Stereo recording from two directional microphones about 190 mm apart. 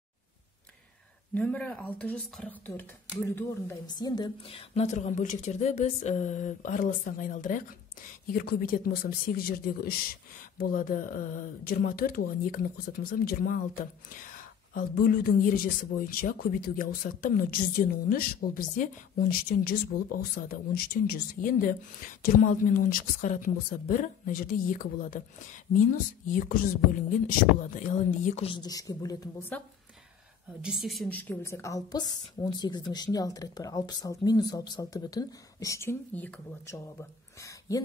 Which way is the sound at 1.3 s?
5° left (ahead or behind).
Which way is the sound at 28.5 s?
20° left (ahead or behind).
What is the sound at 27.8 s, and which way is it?
Speech, 40° left (ahead or behind).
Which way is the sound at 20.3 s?
50° left (ahead or behind).